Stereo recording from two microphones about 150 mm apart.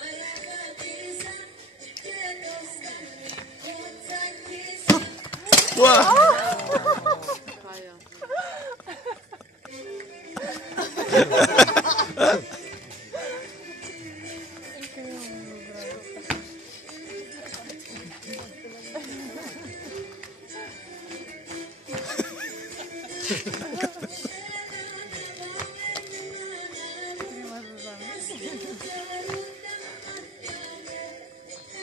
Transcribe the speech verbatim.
Wah.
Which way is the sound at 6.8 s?
25° left (ahead or behind).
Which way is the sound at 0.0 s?
50° right (ahead or behind).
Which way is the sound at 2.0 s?
50° right (ahead or behind).